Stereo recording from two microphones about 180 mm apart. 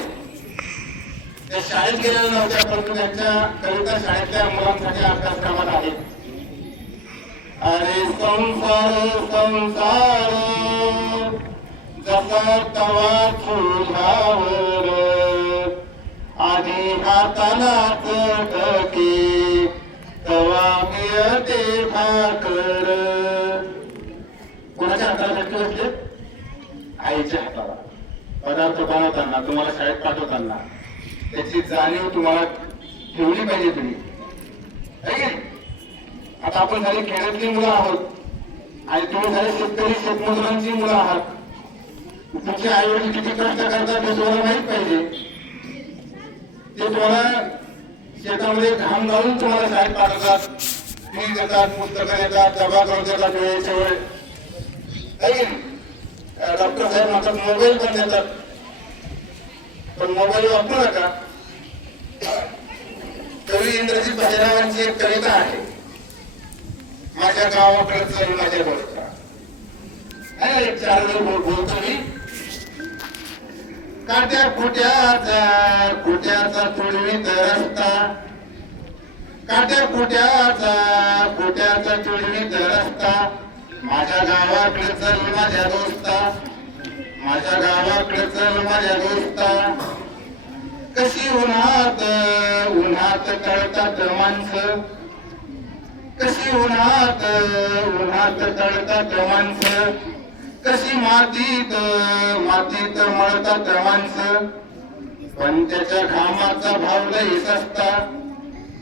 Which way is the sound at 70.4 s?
45° right (ahead or behind).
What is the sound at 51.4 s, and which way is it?
A man's voice, 45° right (ahead or behind).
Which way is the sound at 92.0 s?
45° right (ahead or behind).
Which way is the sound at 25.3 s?
45° right (ahead or behind).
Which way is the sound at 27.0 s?
40° right (ahead or behind).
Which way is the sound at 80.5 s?
50° right (ahead or behind).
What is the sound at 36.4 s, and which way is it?
A man's voice, 45° right (ahead or behind).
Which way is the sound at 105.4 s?
50° right (ahead or behind).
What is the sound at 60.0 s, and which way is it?
A man's voice, 45° right (ahead or behind).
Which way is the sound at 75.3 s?
55° right (ahead or behind).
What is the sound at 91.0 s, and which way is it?
Speech, 45° right (ahead or behind).